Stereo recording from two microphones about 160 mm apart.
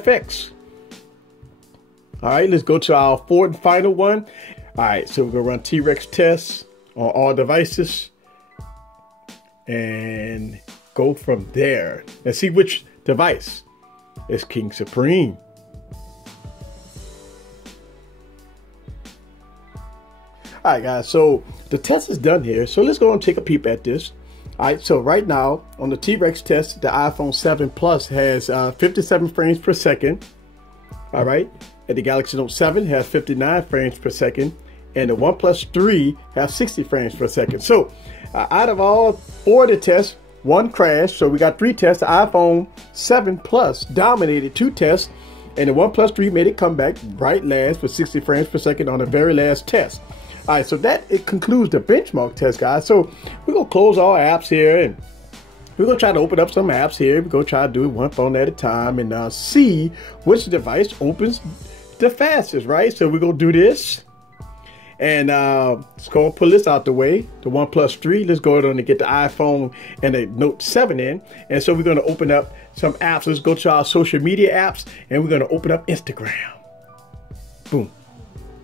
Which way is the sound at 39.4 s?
35° left (ahead or behind).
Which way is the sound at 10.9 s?
60° left (ahead or behind).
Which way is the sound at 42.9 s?
25° left (ahead or behind).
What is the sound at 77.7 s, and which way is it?
Speech, 55° left (ahead or behind).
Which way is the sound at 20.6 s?
25° left (ahead or behind).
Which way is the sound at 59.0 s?
30° left (ahead or behind).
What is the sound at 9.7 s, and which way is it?
Speech, 60° left (ahead or behind).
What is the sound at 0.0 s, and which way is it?
Speech, 40° left (ahead or behind).